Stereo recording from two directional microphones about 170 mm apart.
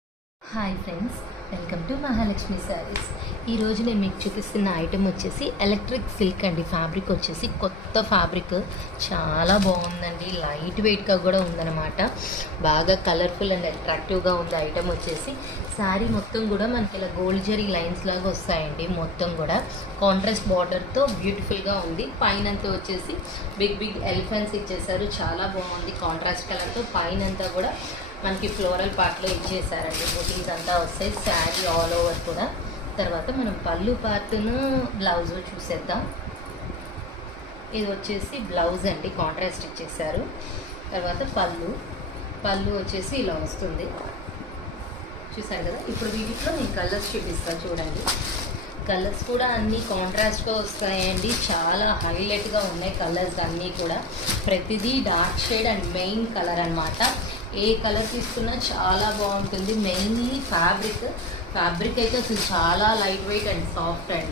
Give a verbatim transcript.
Hi friends, welcome to Mahalakshmi saris. ఈరోజు నేను మీకు చూపిస్తున్న ఐటెం వచ్చేసి ఎలక్ట్రిక్ సిల్క్ అండి. ఫ్యాబ్రిక్ వచ్చేసి కొత్త ఫ్యాబ్రిక్, చాలా బాగుందండి. లైట్ వెయిట్గా కూడా ఉందన్నమాట. బాగా కలర్ఫుల్ అండ్ అట్రాక్టివ్గా ఉంది ఐటెం వచ్చేసి. శారీ మొత్తం కూడా మనకి ఇలా గోల్డ్ జరీ లైన్స్ లాగా వస్తాయండి. మొత్తం కూడా కాంట్రాస్ట్ బార్డర్తో బ్యూటిఫుల్గా ఉంది. పైనంతా వచ్చేసి బిగ్ బిగ్ ఎలిఫెంట్స్ ఇచ్చేసారు, చాలా బాగుంది. కాంట్రాస్ట్ కలర్తో పైనంతా కూడా మనకి ఫ్లోరల్ పార్ట్లో ఇచ్చేసారండి. బుటీస్ అంతా వస్తాయి శారీ ఆల్ ఓవర్ కూడా. తర్వాత మనం పళ్ళు పార్ట్ను బ్లౌజ్ చూసేద్దాం. ఇది వచ్చేసి బ్లౌజ్ అండి, కాంట్రాస్ట్ ఇచ్చేసారు. తర్వాత పళ్ళు పళ్ళు వచ్చేసి ఇలా వస్తుంది, చూసారు కదా. ఇప్పుడు వీటిలో నేను కలర్స్ చూపిస్తాను చూడండి. కలర్స్ కూడా అన్నీ కాంట్రాస్ట్గా వస్తాయండి, చాలా హైలైట్గా ఉన్నాయి కలర్స్ అన్నీ కూడా. ప్రతిదీ dark shade and main colour అనమాట. ఏ కలర్ తీసుకున్నా చాలా బాగుంటుంది. మెయిన్లీ ఫ్యాబ్రిక్ ఫ్యాబ్రిక్ అయితే అసలు చాలా లైట్ వెయిట్ అండ్ సాఫ్ట్ అండి.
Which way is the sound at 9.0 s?
45° left (ahead or behind).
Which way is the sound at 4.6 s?
45° left (ahead or behind).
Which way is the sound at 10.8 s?
50° left (ahead or behind).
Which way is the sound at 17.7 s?
40° left (ahead or behind).